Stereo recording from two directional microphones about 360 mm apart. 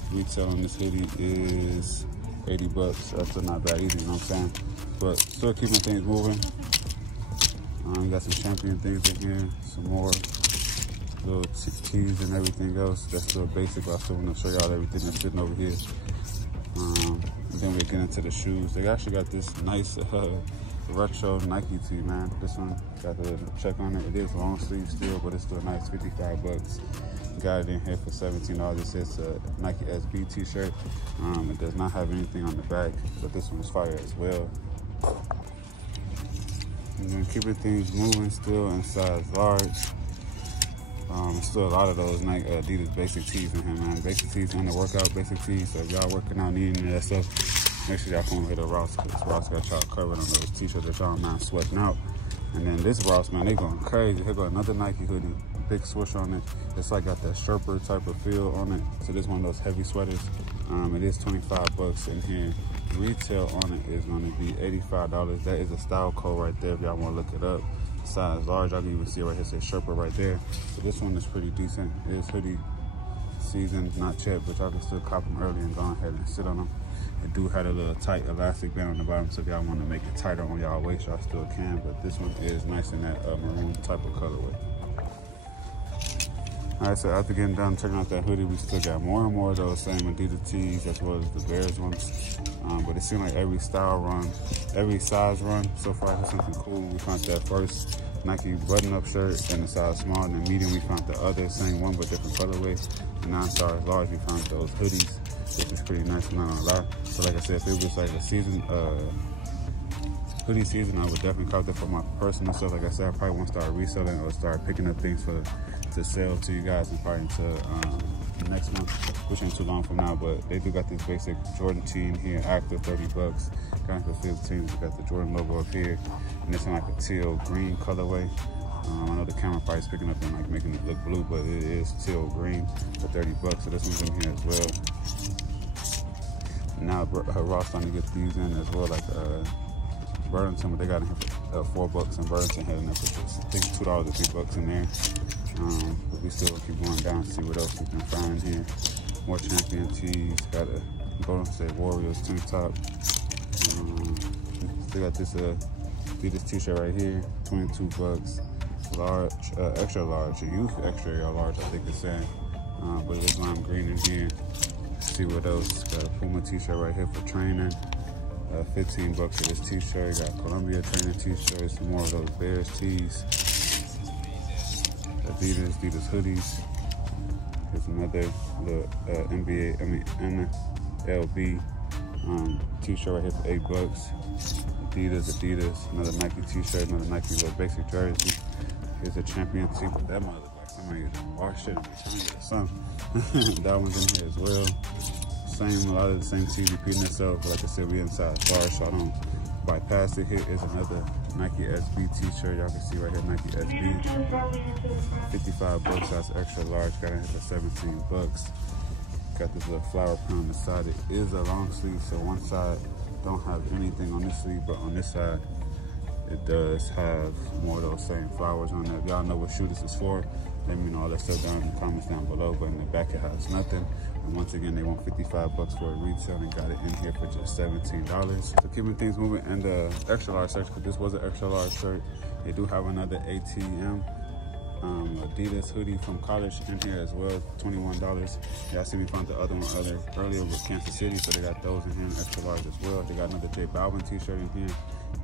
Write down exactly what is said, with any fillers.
Retail on this hoodie is eighty bucks. That's still not bad either, you know what I'm saying? But still keeping things moving. Um, got some Champion things in here, some more little tees and everything else. That's still basic, but I still want to show y'all everything that's sitting over here. Um, and then we get into the shoes. They actually got this nice uh, retro Nike tee, man. This one got the check on it. It is long sleeve still, but it's still nice, fifty-five bucks. Got it in here for seventeen dollars. It's a Nike S B t-shirt. Um, it does not have anything on the back, but this one is fire as well. And then keeping things moving, still in size large. Um, still a lot of those Nike Adidas basic tees in here, man. Basic tees and the workout basic tees. So if y'all working out, needing that stuff, make sure y'all come over to Ross, because Ross got y'all covered on those t-shirts that y'all mind sweating out. And then this Ross, man, they going crazy. Here go another Nike hoodie, big swoosh on it. It's like got that Sherpa type of feel on it. So this one of those heavy sweaters. Um, it is twenty-five bucks in here. Retail on it is going to be eighty-five dollars. That is a style code right there if y'all want to look it up. Size large. I can even see it right here, say Sherpa right there. So this one is pretty decent. It is hoodie season, not checked, but y'all can still cop them early and go ahead and sit on them. It do have a little tight elastic band on the bottom, so if y'all want to make it tighter on y'all waist, y'all still can. But this one is nice in that uh, maroon type of colorway. All right, so after getting done checking out that hoodie, we still got more and more of those same Adidas tees as well as the Bears ones. Um, but it seemed like every style run, every size run so far has something cool. We found that first Nike button-up shirt in the size small, and then medium we found the other same one but different colorway. And now size large we found those hoodies, which is pretty nice, I'm not gonna lie. So like I said, if it was like a season, uh, hoodie season, I would definitely cop that for my personal stuff. Like I said, I probably won't start reselling or start picking up things for to sell to you guys and probably into um, the next month, which ain't too long from now. But they do got this basic Jordan tee in here, active, thirty bucks. Got for fifteen. We got the Jordan logo up here, and it's in like a teal green colorway. Um, I know the camera probably is picking up and like making it look blue, but it is teal green for thirty bucks. So this one's in here as well. Now uh, Ross starting to get these in as well, like uh, Burlington, but they got in here for uh, four bucks, and Burlington had in there for just, I think two dollars or three bucks in there. Um, but we still keep going down to see what else we can find here. More Champion tees. Got a Golden State Warriors tank top. Um, still got this uh, Adidas t-shirt right here, twenty-two bucks. Large, uh, extra large, youth extra large, I think it's saying. Uh, but it's lime green in here. Let's see what else. Got a Puma t-shirt right here for training. Uh, fifteen bucks for this t-shirt. Got Columbia training t-shirts. Some more of those Bears tees. Adidas, Adidas hoodies. Here's another little uh, N B A, I mean N L B um, t-shirt right here for eight bucks. Adidas, Adidas, another Nike t-shirt, another Nike little basic jersey. Here's a Champion tee, but that mother like somebody washed it and returned it or something. That one's in here as well. Same, a lot of the same tees repeating itself. But like I said, we inside large, so I don't bypass it. Here is another Nike S B t-shirt. Y'all can see right here, Nike S B. fifty-five bucks, that's extra large. Got it for seventeen bucks. Got this little flower print on the side. It is a long sleeve, so one side don't have anything on this sleeve, but on this side, it does have more of those same flowers on there. If y'all know what shoe this is for, let me know all that stuff down in the comments down below. But in the back, it has nothing. And once again, they want fifty-five bucks for a retail and got it in here for just seventeen dollars. So keeping things moving in the extra large section, because this was an extra large shirt. They do have another A T M um, Adidas hoodie from college in here as well, twenty-one dollars. Y'all see me found the other one other, earlier with Kansas City, so they got those in here in extra large as well. They got another J Balvin t-shirt in here.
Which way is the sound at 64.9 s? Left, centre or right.
Right.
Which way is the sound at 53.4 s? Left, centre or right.
Right.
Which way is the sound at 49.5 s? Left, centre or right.
Centre.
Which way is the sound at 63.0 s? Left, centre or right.
Centre.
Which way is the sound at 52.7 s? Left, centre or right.
Centre.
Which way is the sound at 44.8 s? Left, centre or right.
Right.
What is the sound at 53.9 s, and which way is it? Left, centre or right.
Speech, centre.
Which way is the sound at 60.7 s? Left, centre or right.
Centre.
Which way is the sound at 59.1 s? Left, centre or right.
Right.